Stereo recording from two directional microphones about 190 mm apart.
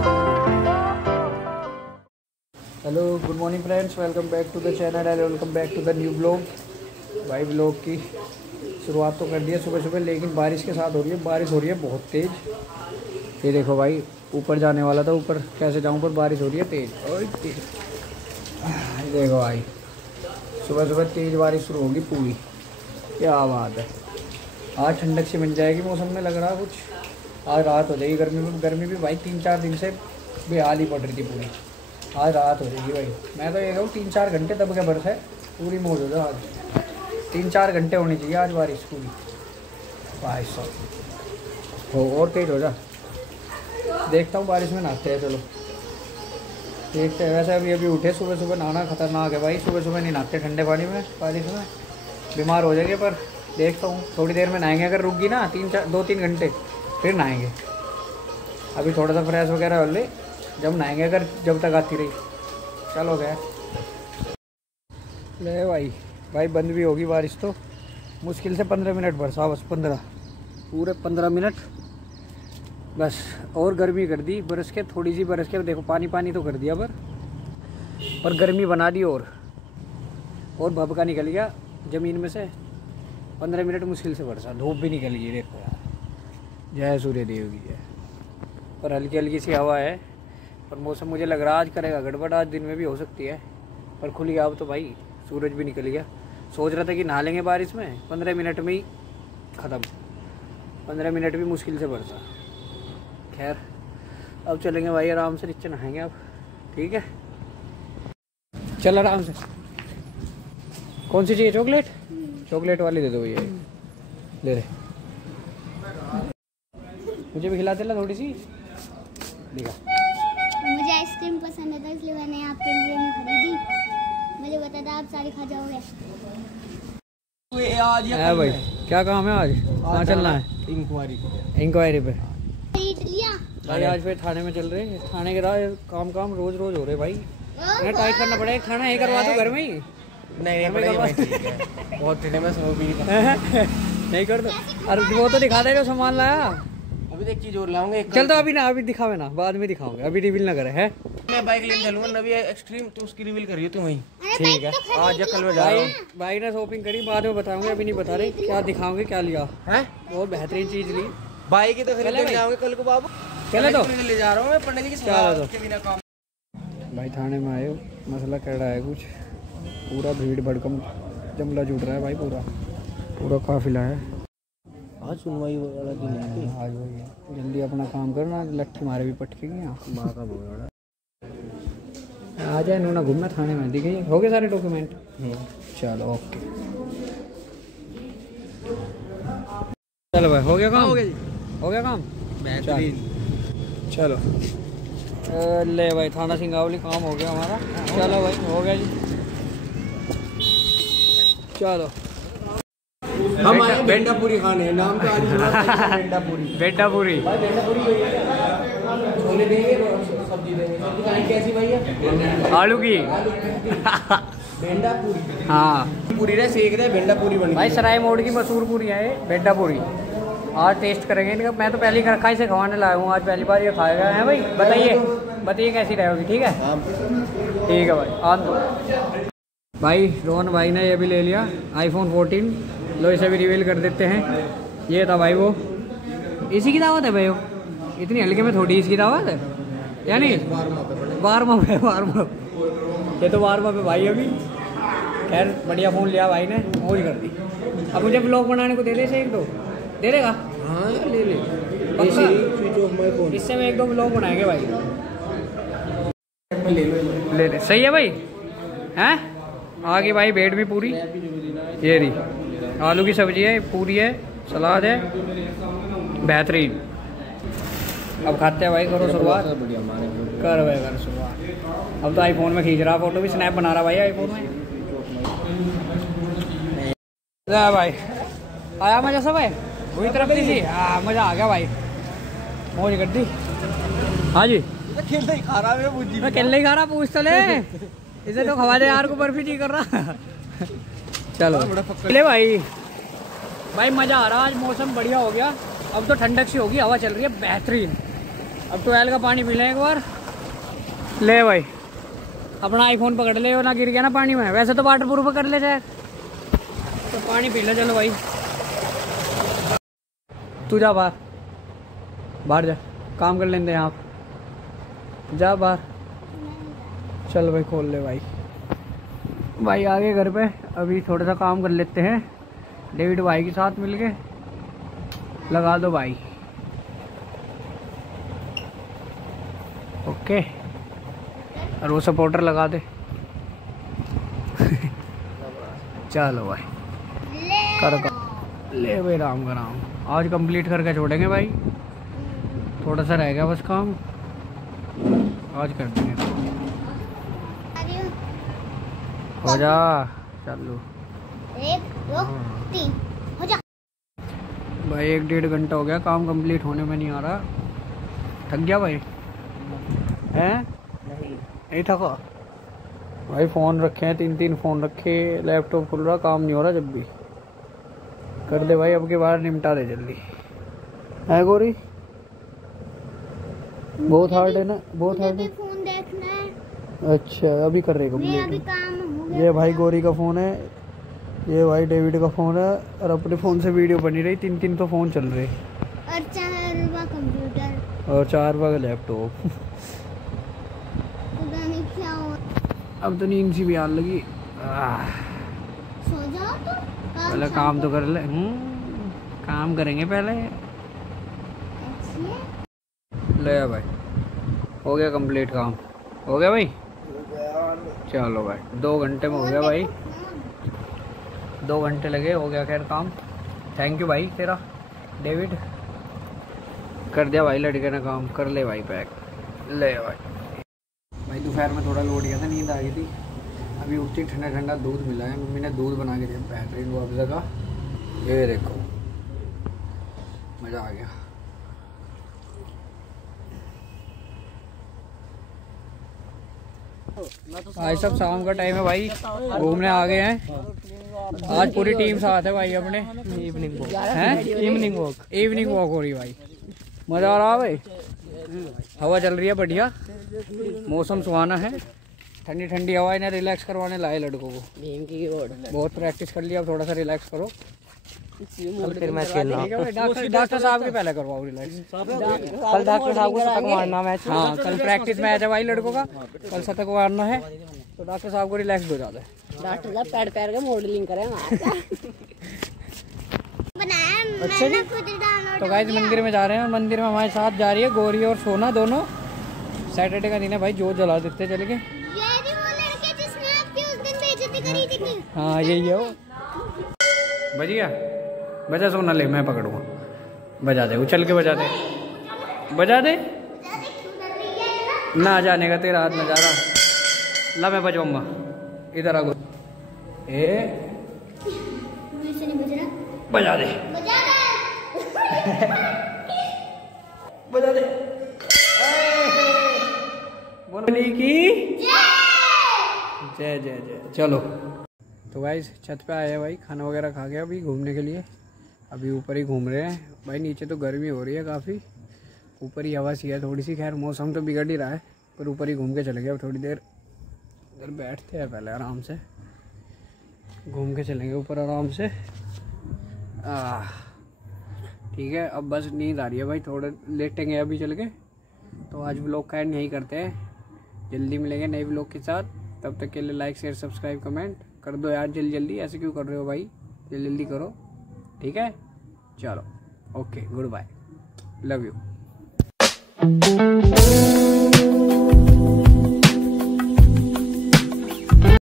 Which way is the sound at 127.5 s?
25° right (ahead or behind).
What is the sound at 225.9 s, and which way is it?
Speech, 5° right (ahead or behind).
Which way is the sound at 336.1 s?
15° right (ahead or behind).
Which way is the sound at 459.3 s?
5° right (ahead or behind).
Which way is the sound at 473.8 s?
40° right (ahead or behind).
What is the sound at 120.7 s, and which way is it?
A child's voice, 45° right (ahead or behind).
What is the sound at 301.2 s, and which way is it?
A man's voice, 10° right (ahead or behind).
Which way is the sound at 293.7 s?
25° right (ahead or behind).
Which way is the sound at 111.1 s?
20° right (ahead or behind).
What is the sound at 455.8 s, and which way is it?
Speech, 35° right (ahead or behind).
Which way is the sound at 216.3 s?
65° right (ahead or behind).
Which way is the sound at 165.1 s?
15° right (ahead or behind).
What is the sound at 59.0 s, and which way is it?
Speech, 5° right (ahead or behind).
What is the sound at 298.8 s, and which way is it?
Speech, 25° right (ahead or behind).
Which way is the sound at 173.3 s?
10° right (ahead or behind).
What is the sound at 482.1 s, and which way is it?
Children playing, 55° right (ahead or behind).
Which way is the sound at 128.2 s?
15° right (ahead or behind).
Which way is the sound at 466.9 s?
10° right (ahead or behind).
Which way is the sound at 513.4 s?
15° right (ahead or behind).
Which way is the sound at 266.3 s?
5° right (ahead or behind).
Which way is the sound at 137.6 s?
45° right (ahead or behind).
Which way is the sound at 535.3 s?
5° right (ahead or behind).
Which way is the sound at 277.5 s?
Centre (ahead or behind).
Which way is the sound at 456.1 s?
15° right (ahead or behind).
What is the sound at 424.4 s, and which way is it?
Speech, 5° right (ahead or behind).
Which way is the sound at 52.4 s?
5° right (ahead or behind).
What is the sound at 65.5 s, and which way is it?
Speech, 10° right (ahead or behind).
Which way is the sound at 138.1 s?
35° right (ahead or behind).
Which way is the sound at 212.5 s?
10° right (ahead or behind).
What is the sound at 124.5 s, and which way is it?
A child's voice, 30° right (ahead or behind).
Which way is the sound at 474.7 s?
50° right (ahead or behind).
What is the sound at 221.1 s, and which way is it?
Speech, 5° right (ahead or behind).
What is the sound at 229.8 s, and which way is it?
A man's voice, 15° right (ahead or behind).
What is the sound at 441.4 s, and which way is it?
Speech, 5° right (ahead or behind).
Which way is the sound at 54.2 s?
5° right (ahead or behind).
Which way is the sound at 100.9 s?
5° right (ahead or behind).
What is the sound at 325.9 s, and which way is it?
Speech, 10° right (ahead or behind).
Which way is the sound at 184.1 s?
20° right (ahead or behind).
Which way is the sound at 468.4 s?
Centre (ahead or behind).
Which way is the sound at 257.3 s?
10° right (ahead or behind).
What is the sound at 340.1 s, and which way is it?
Speech, 5° right (ahead or behind).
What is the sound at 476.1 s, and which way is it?
Speech, 5° right (ahead or behind).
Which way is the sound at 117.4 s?
15° right (ahead or behind).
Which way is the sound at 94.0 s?
Centre (ahead or behind).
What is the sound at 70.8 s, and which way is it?
Speech, 25° right (ahead or behind).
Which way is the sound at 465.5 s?
5° right (ahead or behind).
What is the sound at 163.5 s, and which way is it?
Speech, 15° right (ahead or behind).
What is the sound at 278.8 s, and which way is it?
A man's voice, 10° right (ahead or behind).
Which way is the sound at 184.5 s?
30° right (ahead or behind).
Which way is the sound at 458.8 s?
20° right (ahead or behind).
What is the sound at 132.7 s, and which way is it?
Child singing, 30° right (ahead or behind).